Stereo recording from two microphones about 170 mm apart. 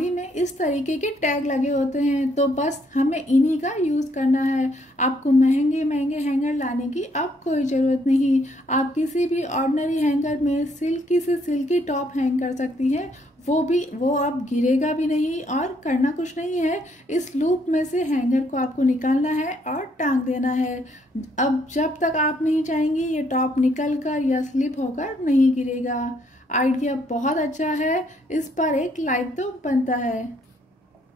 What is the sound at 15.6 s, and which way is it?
A woman's voice, 45° left (ahead or behind).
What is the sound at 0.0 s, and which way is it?
A woman's voice, 45° left (ahead or behind).